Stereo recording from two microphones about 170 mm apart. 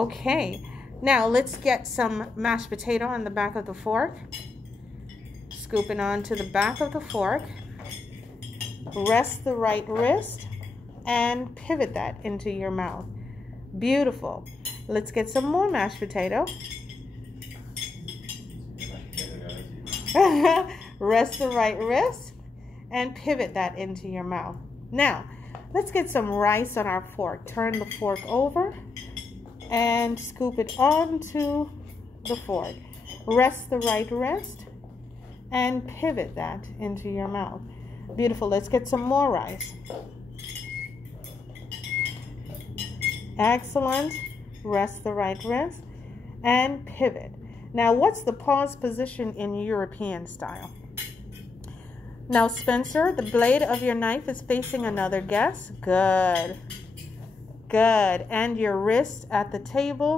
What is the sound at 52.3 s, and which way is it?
A woman's voice, 5° left (ahead or behind).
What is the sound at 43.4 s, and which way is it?
A woman's voice, 15° left (ahead or behind).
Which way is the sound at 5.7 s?
5° right (ahead or behind).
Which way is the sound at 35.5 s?
15° left (ahead or behind).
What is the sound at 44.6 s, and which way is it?
A woman's voice, centre (ahead or behind).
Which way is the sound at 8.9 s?
10° left (ahead or behind).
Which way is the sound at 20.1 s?
Centre (ahead or behind).